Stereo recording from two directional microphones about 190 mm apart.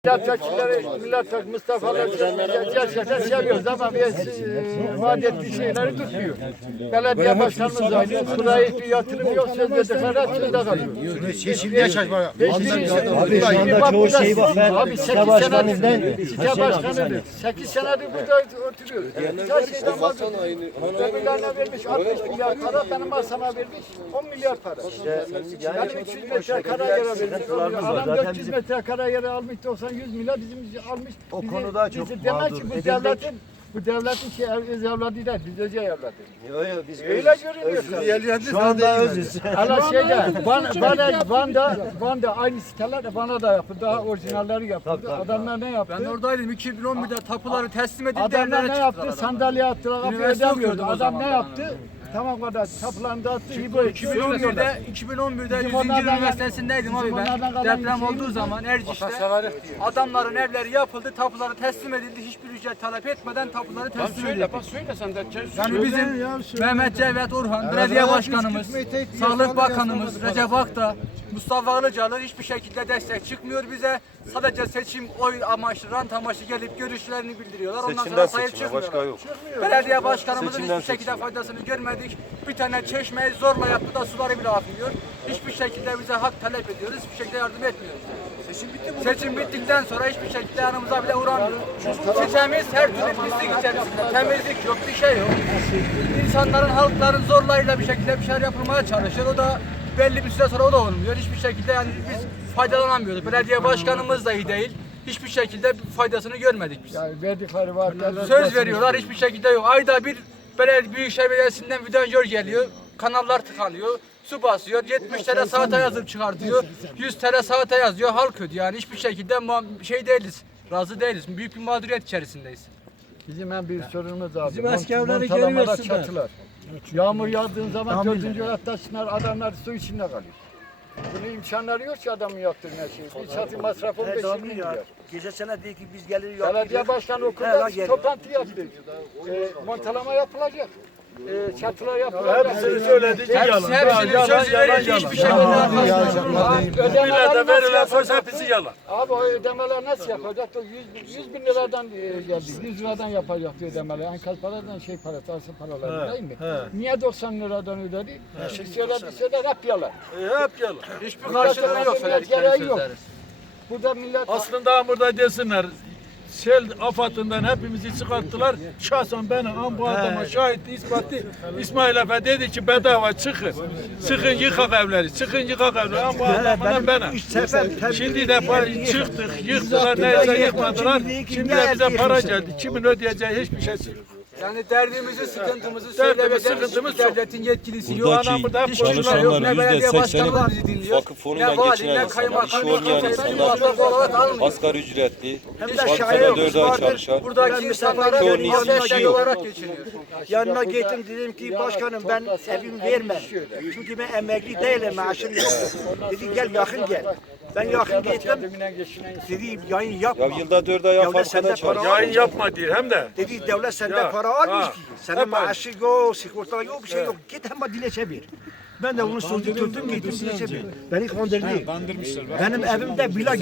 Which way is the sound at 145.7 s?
20° left (ahead or behind).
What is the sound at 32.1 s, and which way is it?
Speech, 10° left (ahead or behind).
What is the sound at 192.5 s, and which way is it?
Speech, 35° right (ahead or behind).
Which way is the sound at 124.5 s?
55° right (ahead or behind).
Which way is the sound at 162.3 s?
20° left (ahead or behind).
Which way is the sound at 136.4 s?
15° left (ahead or behind).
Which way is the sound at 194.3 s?
40° right (ahead or behind).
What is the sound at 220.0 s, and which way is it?
A man's voice, 25° left (ahead or behind).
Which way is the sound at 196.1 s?
40° right (ahead or behind).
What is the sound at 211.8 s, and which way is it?
Speech, 10° right (ahead or behind).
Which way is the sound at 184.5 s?
15° left (ahead or behind).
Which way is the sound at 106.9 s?
20° left (ahead or behind).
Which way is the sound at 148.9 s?
25° left (ahead or behind).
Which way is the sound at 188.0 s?
40° right (ahead or behind).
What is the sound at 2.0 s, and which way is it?
A man's voice, 45° right (ahead or behind).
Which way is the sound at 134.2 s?
15° right (ahead or behind).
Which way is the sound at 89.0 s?
10° left (ahead or behind).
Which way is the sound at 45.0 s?
15° left (ahead or behind).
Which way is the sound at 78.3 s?
10° left (ahead or behind).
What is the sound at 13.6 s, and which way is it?
A man's voice, 45° right (ahead or behind).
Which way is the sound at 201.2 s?
5° left (ahead or behind).